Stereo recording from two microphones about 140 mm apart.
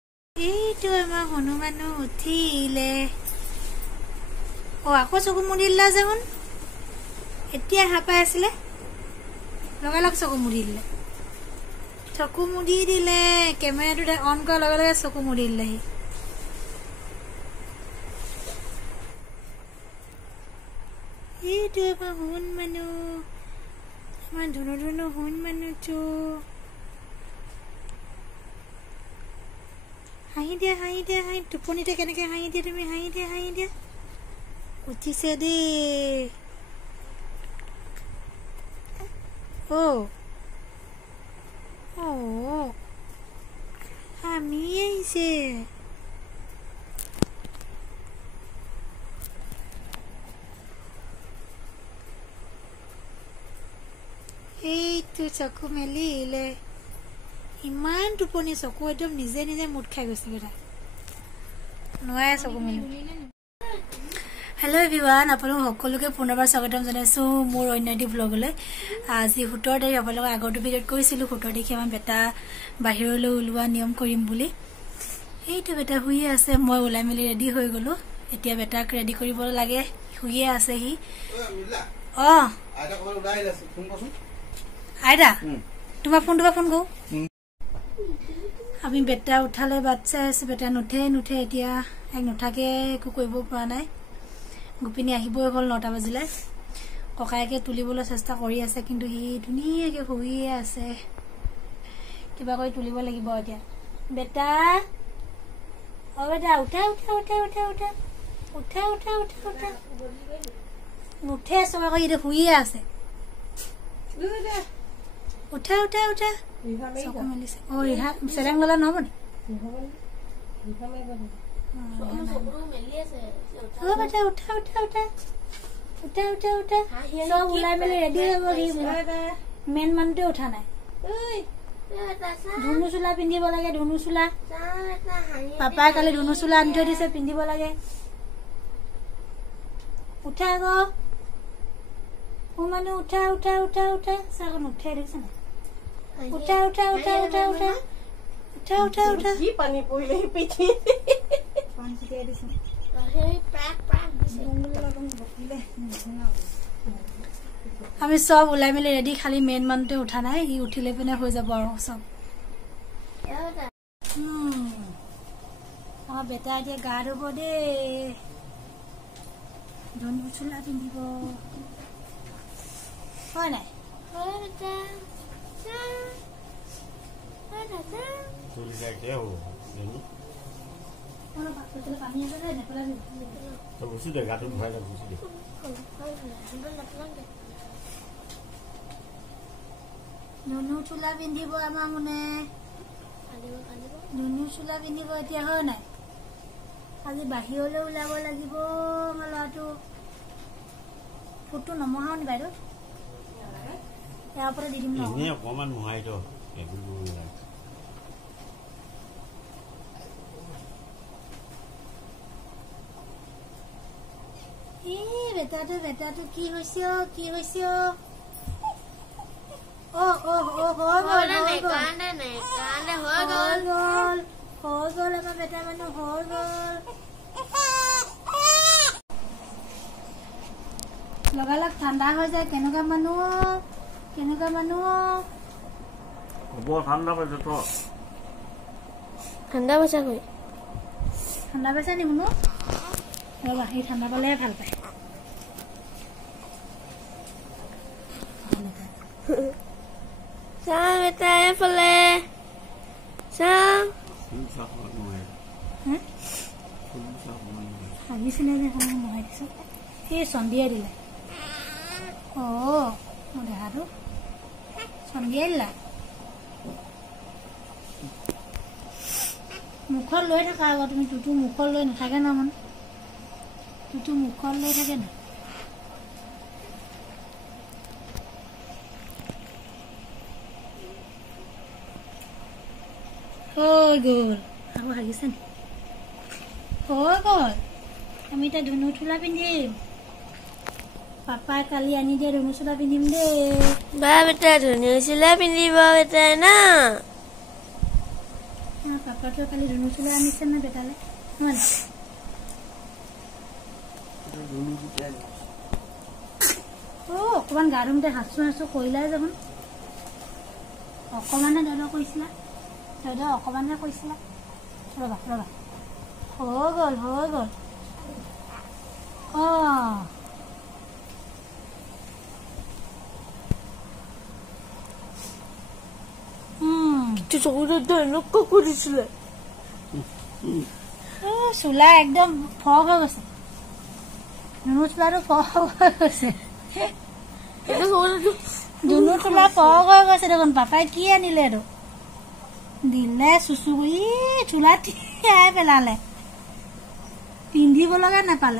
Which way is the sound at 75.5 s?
10° left (ahead or behind).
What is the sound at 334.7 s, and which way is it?
Speech, 25° right (ahead or behind).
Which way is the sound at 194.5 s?
35° right (ahead or behind).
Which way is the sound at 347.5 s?
90° right.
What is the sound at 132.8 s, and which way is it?
A woman's voice, 10° right (ahead or behind).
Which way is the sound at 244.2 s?
70° right (ahead or behind).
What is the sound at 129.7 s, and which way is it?
A woman's voice, 10° right (ahead or behind).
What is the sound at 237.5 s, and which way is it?
Child singing, centre (ahead or behind).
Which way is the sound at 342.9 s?
55° right (ahead or behind).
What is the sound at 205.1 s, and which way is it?
Speech, 45° left (ahead or behind).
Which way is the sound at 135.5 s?
10° left (ahead or behind).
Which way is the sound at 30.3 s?
20° left (ahead or behind).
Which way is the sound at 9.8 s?
5° left (ahead or behind).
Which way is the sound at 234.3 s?
40° right (ahead or behind).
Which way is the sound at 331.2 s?
55° right (ahead or behind).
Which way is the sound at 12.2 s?
10° left (ahead or behind).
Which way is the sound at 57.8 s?
30° left (ahead or behind).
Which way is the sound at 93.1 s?
5° left (ahead or behind).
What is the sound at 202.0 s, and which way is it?
A woman's voice, 15° right (ahead or behind).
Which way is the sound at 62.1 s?
5° left (ahead or behind).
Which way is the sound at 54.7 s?
35° left (ahead or behind).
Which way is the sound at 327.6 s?
20° right (ahead or behind).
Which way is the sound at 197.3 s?
20° right (ahead or behind).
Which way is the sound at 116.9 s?
Centre (ahead or behind).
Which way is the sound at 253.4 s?
Centre (ahead or behind).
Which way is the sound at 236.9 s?
20° left (ahead or behind).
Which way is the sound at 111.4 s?
15° right (ahead or behind).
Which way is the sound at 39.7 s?
25° left (ahead or behind).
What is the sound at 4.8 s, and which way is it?
Speech, centre (ahead or behind).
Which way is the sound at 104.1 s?
10° right (ahead or behind).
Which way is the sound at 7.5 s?
5° left (ahead or behind).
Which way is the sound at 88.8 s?
Centre (ahead or behind).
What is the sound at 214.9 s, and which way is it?
Speech, 35° right (ahead or behind).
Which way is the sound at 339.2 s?
45° right (ahead or behind).